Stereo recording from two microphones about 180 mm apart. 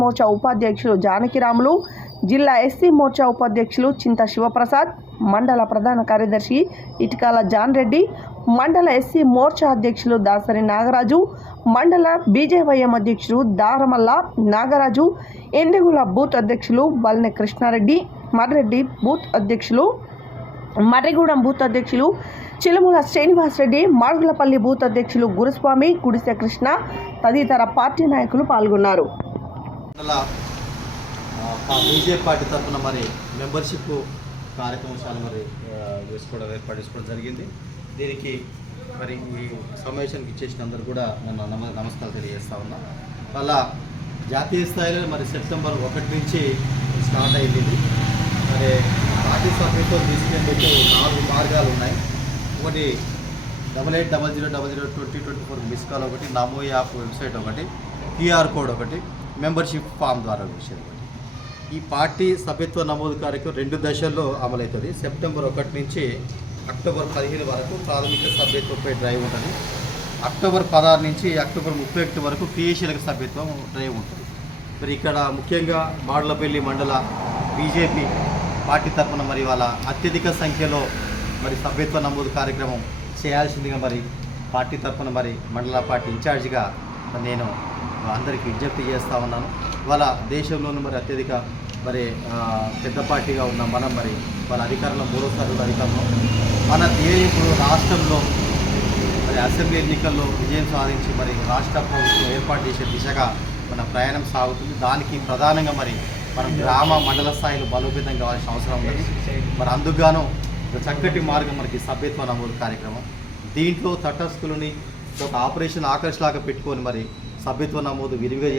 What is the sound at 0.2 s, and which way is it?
Speech, 15° left (ahead or behind).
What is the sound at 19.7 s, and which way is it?
Speech, 25° left (ahead or behind).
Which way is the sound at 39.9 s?
85° left.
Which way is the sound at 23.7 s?
15° left (ahead or behind).